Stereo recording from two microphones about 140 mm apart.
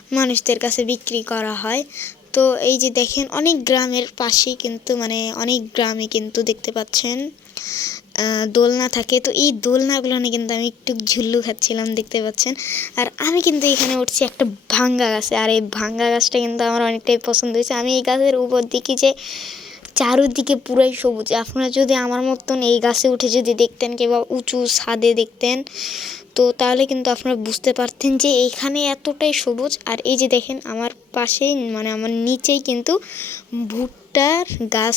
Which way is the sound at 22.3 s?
5° left (ahead or behind).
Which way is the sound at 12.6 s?
15° left (ahead or behind).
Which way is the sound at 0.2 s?
15° left (ahead or behind).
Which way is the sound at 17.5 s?
Centre (ahead or behind).